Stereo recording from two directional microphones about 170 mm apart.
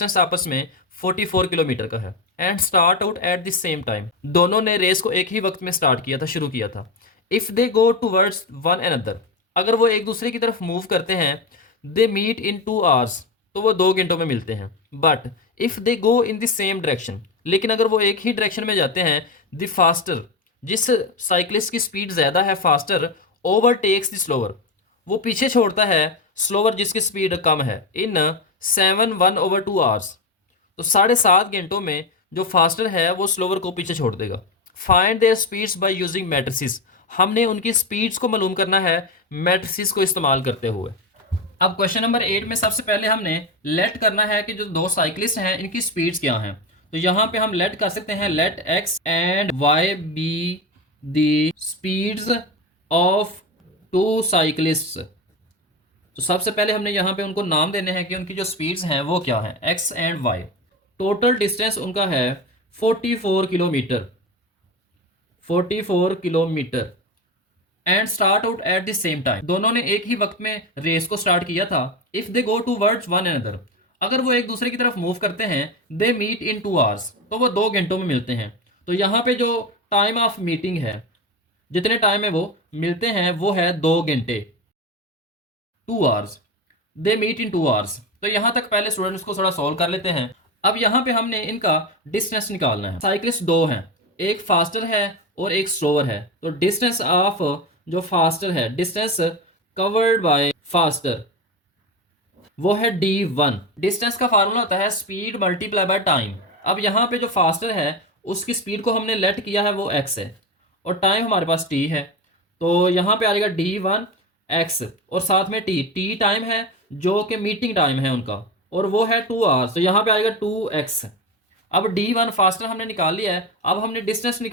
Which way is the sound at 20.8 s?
50° left (ahead or behind).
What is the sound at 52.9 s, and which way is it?
Speech, 40° left (ahead or behind).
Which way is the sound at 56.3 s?
45° left (ahead or behind).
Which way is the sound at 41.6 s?
55° left (ahead or behind).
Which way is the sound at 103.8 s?
50° left (ahead or behind).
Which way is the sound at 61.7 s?
45° left (ahead or behind).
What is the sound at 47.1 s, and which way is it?
Speech, 50° left (ahead or behind).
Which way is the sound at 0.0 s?
55° left (ahead or behind).